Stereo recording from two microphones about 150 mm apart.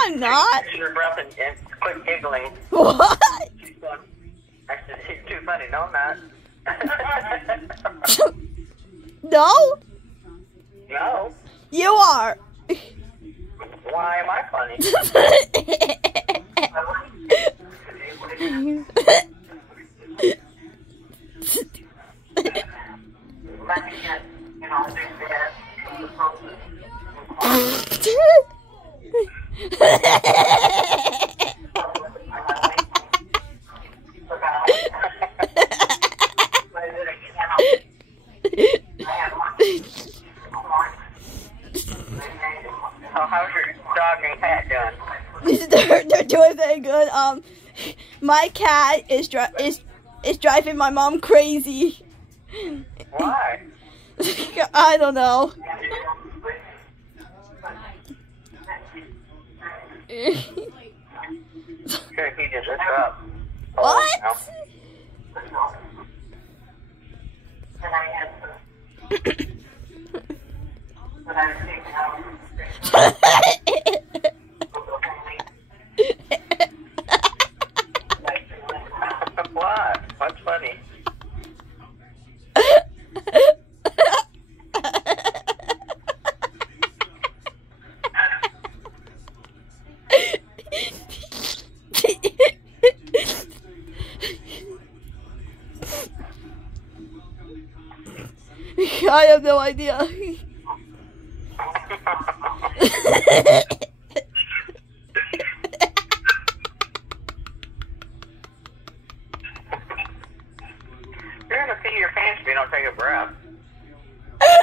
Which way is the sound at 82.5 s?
5° left (ahead or behind).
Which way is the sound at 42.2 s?
10° right (ahead or behind).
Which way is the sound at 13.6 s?
10° right (ahead or behind).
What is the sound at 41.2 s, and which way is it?
Vehicle, 10° left (ahead or behind).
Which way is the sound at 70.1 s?
10° left (ahead or behind).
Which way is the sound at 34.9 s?
10° right (ahead or behind).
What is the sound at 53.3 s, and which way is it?
A man's voice, 10° right (ahead or behind).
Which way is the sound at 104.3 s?
15° right (ahead or behind).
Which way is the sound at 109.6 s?
10° right (ahead or behind).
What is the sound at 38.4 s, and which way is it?
Hiccup, 5° left (ahead or behind).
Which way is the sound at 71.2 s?
15° right (ahead or behind).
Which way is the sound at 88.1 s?
20° right (ahead or behind).